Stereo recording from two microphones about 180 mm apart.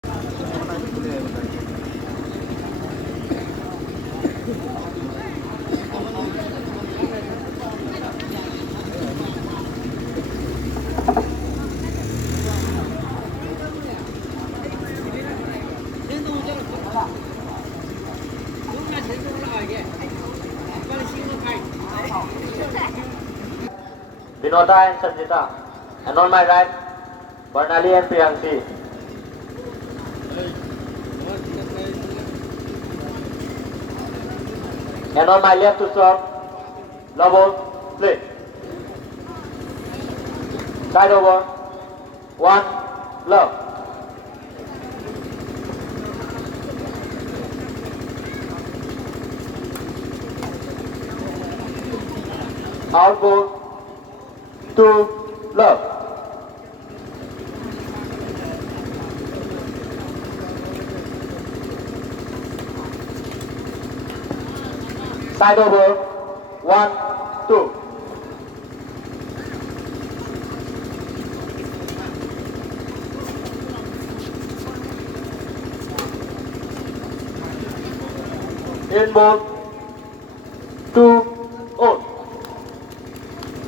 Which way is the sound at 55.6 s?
30° left (ahead or behind).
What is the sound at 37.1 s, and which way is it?
Speech, 30° left (ahead or behind).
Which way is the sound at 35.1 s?
30° left (ahead or behind).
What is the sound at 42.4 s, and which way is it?
Speech, 30° left (ahead or behind).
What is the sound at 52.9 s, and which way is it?
Speech, 30° left (ahead or behind).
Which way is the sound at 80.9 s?
30° left (ahead or behind).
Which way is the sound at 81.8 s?
30° left (ahead or behind).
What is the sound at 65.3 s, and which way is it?
A man's voice, 30° left (ahead or behind).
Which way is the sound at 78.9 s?
30° left (ahead or behind).